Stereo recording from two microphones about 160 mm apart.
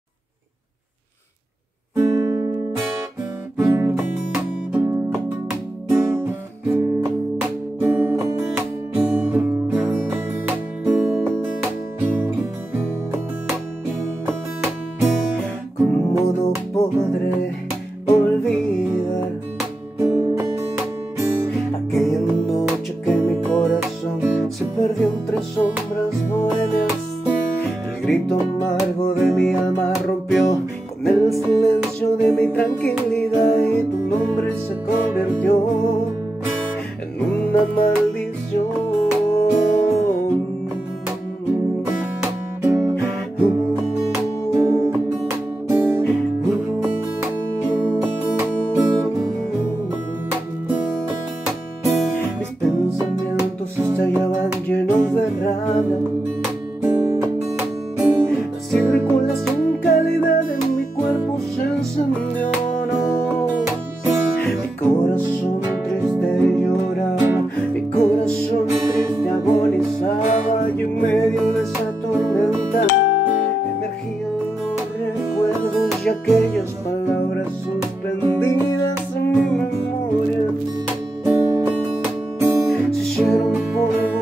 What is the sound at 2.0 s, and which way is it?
Music, 15° right (ahead or behind).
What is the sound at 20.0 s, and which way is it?
Music, 20° right (ahead or behind).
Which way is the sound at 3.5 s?
20° right (ahead or behind).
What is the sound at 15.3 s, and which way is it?
Guitar, 5° left (ahead or behind).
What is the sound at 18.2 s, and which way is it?
Music, 5° left (ahead or behind).